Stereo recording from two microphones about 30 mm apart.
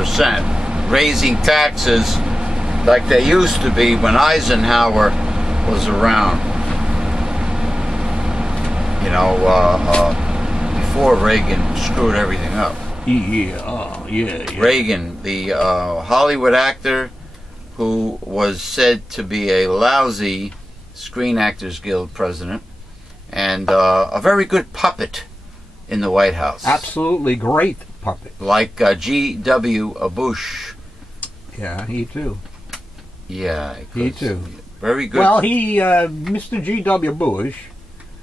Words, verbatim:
percent, raising taxes like they used to be when Eisenhower was around. You know, uh, uh, before Reagan screwed everything up. Yeah, oh, yeah, yeah. Reagan, the uh, Hollywood actor who was said to be a lousy Screen Actors Guild president and uh, a very good puppet in the White House. Absolutely great puppet. Like uh, G W Bush. Yeah, he too. Yeah, he too. Very good. Well, he, uh, Mister G W Bush,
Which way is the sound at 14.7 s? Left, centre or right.
Centre.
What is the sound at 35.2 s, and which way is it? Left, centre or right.
Speech, left.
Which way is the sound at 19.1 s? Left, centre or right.
Centre.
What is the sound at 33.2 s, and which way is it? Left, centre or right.
A man's voice, centre.